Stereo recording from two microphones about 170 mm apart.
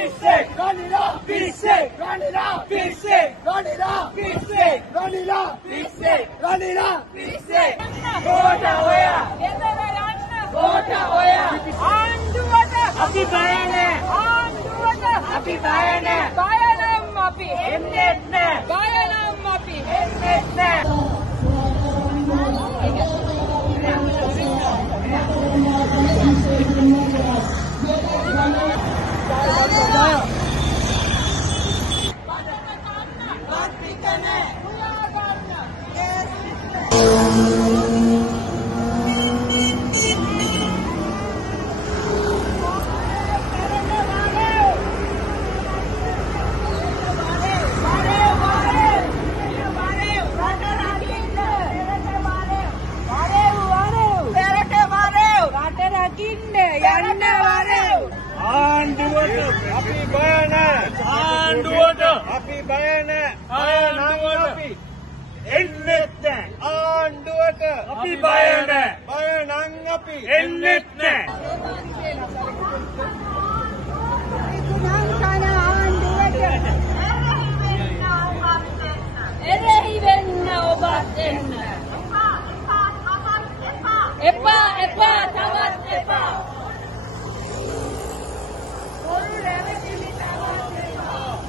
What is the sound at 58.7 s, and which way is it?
Vehicle, 40° right (ahead or behind).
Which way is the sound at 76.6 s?
40° right (ahead or behind).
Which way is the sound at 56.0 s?
60° right (ahead or behind).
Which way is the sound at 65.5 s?
Centre (ahead or behind).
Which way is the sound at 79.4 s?
Centre (ahead or behind).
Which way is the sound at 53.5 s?
Centre (ahead or behind).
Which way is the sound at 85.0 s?
60° right (ahead or behind).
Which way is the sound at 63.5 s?
Centre (ahead or behind).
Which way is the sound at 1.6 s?
Centre (ahead or behind).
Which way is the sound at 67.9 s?
Centre (ahead or behind).